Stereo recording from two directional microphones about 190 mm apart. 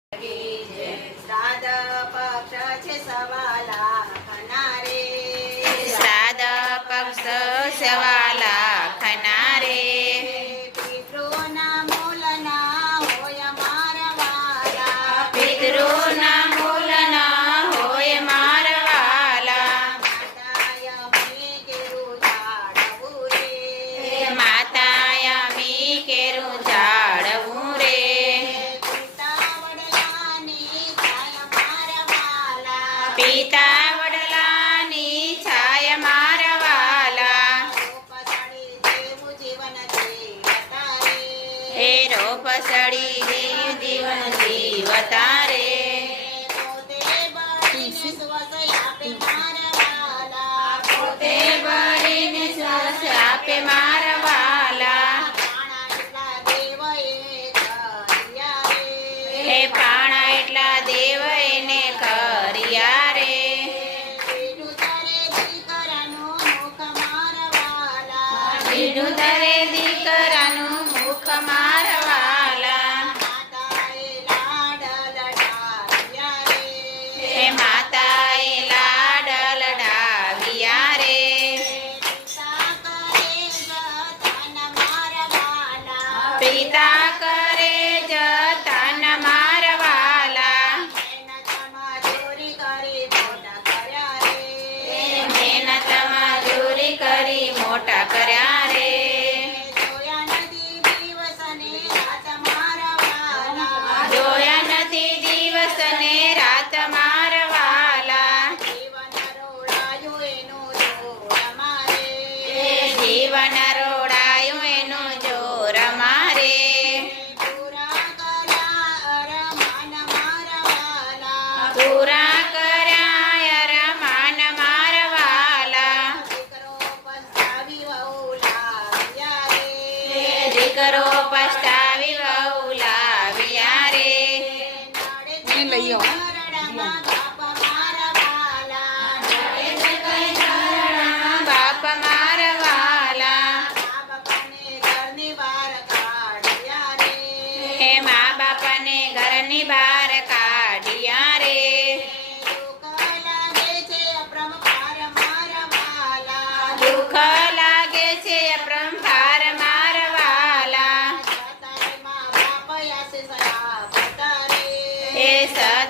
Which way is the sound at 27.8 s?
Centre (ahead or behind).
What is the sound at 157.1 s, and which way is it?
Child singing, 5° left (ahead or behind).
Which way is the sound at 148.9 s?
5° left (ahead or behind).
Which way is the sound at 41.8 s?
5° left (ahead or behind).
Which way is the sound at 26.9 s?
Centre (ahead or behind).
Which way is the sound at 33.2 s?
Centre (ahead or behind).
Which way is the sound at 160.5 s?
5° left (ahead or behind).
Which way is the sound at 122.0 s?
5° left (ahead or behind).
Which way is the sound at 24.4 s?
Centre (ahead or behind).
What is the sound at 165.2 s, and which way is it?
Music, 5° left (ahead or behind).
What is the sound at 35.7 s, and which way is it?
Music, centre (ahead or behind).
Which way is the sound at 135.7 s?
65° right (ahead or behind).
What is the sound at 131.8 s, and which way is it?
Child singing, 5° left (ahead or behind).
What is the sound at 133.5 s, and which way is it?
Music, 5° left (ahead or behind).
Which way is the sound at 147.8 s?
5° left (ahead or behind).